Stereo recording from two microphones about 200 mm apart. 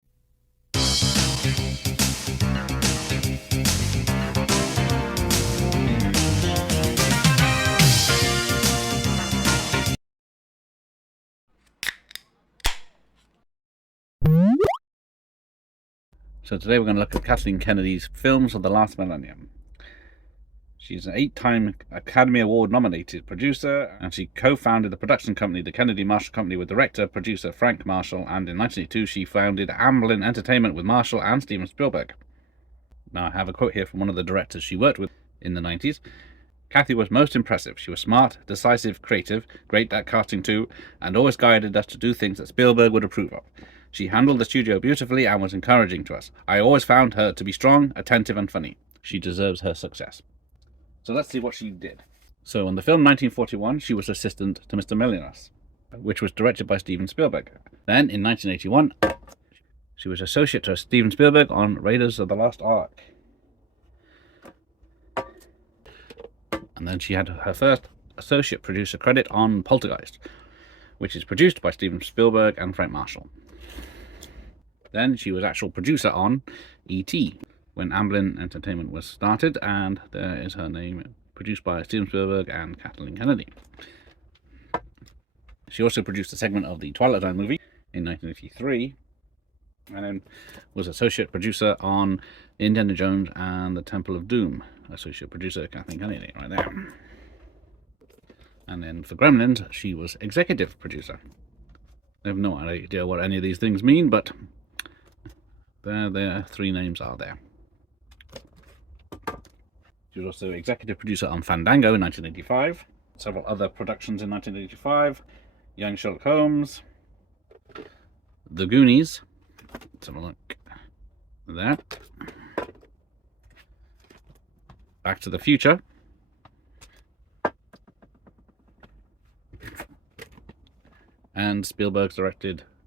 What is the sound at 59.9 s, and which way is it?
Speech, 60° right (ahead or behind).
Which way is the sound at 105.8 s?
65° right (ahead or behind).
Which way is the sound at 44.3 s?
60° right (ahead or behind).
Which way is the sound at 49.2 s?
45° right (ahead or behind).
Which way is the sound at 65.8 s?
45° right (ahead or behind).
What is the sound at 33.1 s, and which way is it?
Speech, 50° right (ahead or behind).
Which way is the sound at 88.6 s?
55° right (ahead or behind).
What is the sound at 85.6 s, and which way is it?
Speech, 60° right (ahead or behind).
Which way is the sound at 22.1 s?
60° right (ahead or behind).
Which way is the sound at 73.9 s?
60° right (ahead or behind).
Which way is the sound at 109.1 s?
15° right (ahead or behind).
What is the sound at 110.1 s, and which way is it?
Speech, 60° right (ahead or behind).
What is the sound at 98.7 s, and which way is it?
Speech, 60° right (ahead or behind).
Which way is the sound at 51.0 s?
60° right (ahead or behind).